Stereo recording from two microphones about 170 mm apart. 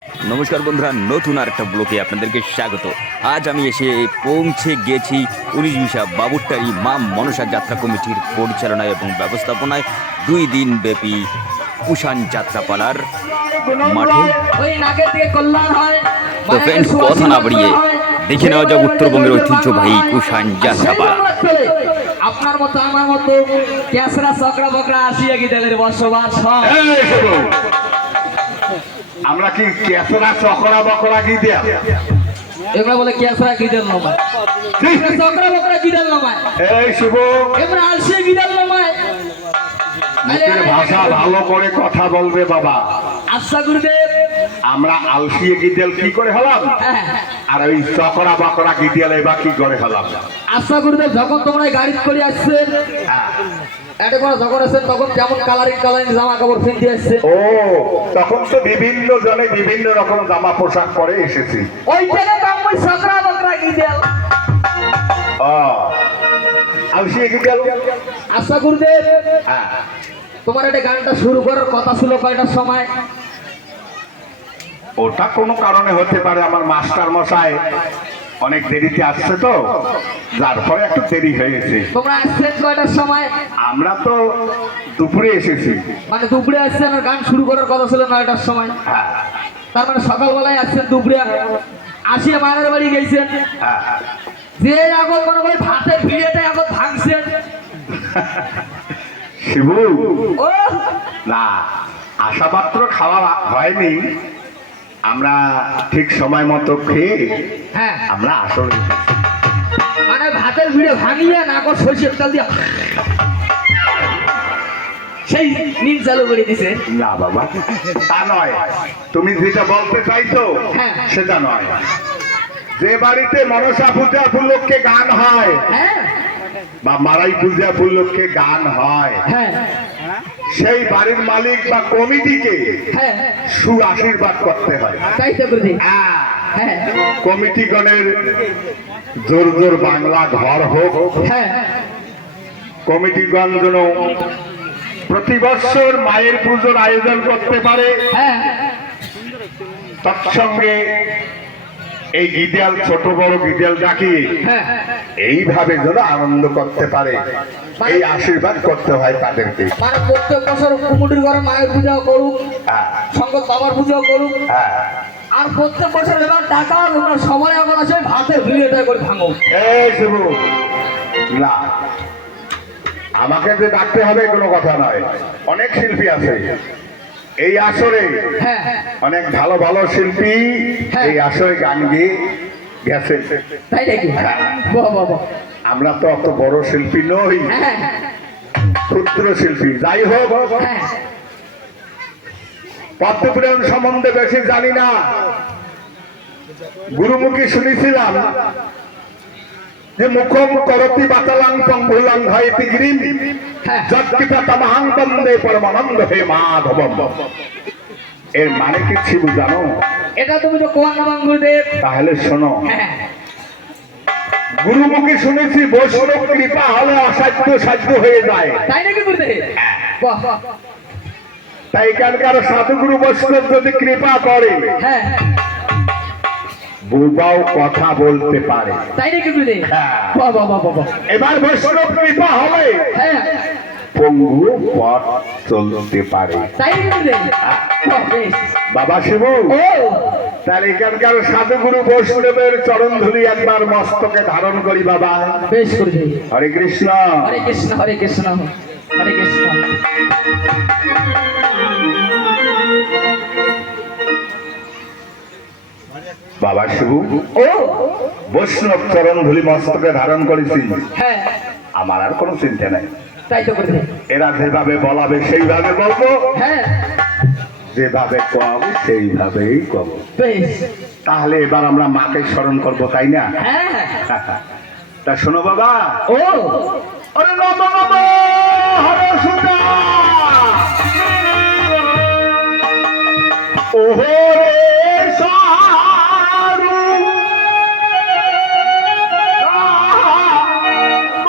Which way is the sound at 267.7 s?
50° left (ahead or behind).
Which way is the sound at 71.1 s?
40° left (ahead or behind).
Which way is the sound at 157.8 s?
70° left (ahead or behind).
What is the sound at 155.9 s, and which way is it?
A man's voice, 65° left (ahead or behind).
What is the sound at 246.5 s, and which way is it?
A man's voice, 45° left (ahead or behind).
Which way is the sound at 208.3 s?
55° left (ahead or behind).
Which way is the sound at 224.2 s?
50° left (ahead or behind).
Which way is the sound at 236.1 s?
45° left (ahead or behind).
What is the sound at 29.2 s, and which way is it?
A man's voice, 45° left (ahead or behind).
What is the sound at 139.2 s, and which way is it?
A man's voice, 55° left (ahead or behind).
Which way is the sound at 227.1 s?
45° left (ahead or behind).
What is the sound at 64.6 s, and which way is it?
Music, 30° left (ahead or behind).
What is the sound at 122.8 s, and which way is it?
A man's voice, 50° left (ahead or behind).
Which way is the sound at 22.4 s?
45° left (ahead or behind).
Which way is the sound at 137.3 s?
55° left (ahead or behind).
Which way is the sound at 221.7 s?
50° left (ahead or behind).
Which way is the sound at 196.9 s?
45° left (ahead or behind).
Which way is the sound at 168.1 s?
50° left (ahead or behind).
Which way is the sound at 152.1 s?
45° left (ahead or behind).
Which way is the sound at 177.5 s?
55° left (ahead or behind).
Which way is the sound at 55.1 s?
50° left (ahead or behind).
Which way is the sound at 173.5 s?
30° left (ahead or behind).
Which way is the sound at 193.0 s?
55° left (ahead or behind).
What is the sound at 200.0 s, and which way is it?
A man's voice, 55° left (ahead or behind).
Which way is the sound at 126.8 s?
50° left (ahead or behind).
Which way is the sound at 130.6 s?
55° left (ahead or behind).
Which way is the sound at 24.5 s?
45° left (ahead or behind).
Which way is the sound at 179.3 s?
50° left (ahead or behind).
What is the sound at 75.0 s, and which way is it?
A man's voice, 45° left (ahead or behind).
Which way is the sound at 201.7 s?
55° left (ahead or behind).